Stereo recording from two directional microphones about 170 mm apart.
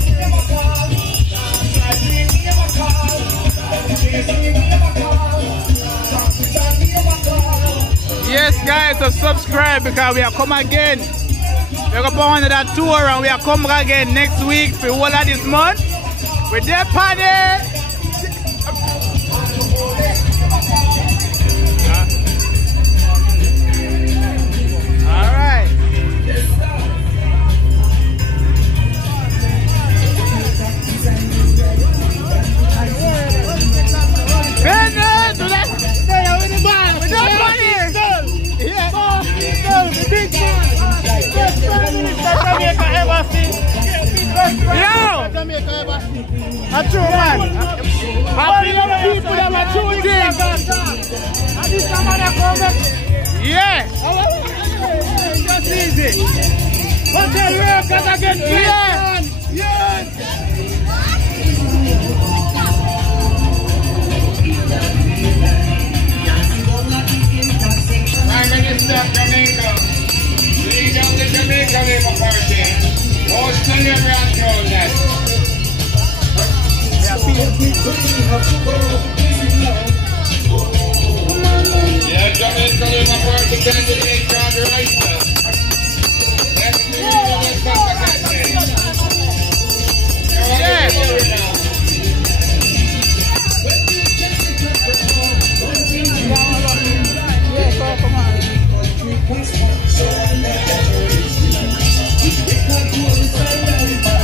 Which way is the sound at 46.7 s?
25° left (ahead or behind).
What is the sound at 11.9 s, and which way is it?
Speech, 5° right (ahead or behind).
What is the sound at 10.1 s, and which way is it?
Speech, 20° right (ahead or behind).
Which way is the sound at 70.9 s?
70° left (ahead or behind).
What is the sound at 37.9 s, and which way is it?
Music, 45° left (ahead or behind).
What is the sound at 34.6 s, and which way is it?
Music, 10° left (ahead or behind).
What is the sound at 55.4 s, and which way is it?
Music, 65° left (ahead or behind).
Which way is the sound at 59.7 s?
80° left.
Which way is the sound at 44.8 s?
15° left (ahead or behind).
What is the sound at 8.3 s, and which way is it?
Music, centre (ahead or behind).